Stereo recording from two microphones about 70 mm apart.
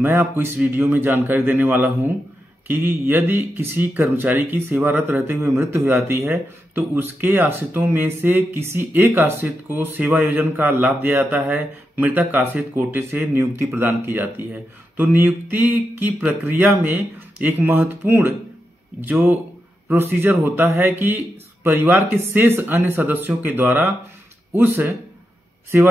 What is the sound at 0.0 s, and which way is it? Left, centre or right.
Speech, right.